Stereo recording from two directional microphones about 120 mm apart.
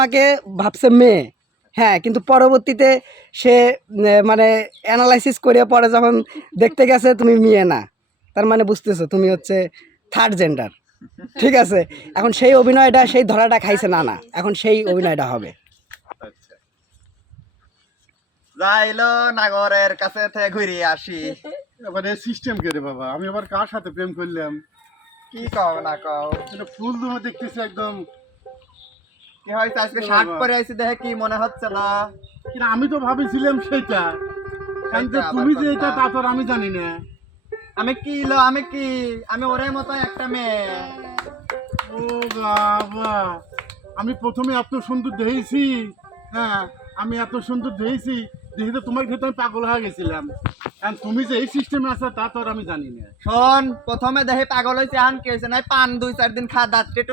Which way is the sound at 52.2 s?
40° right (ahead or behind).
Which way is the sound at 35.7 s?
30° right (ahead or behind).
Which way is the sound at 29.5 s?
40° right (ahead or behind).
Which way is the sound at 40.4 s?
35° right (ahead or behind).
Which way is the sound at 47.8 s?
45° right (ahead or behind).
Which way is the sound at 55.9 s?
45° right (ahead or behind).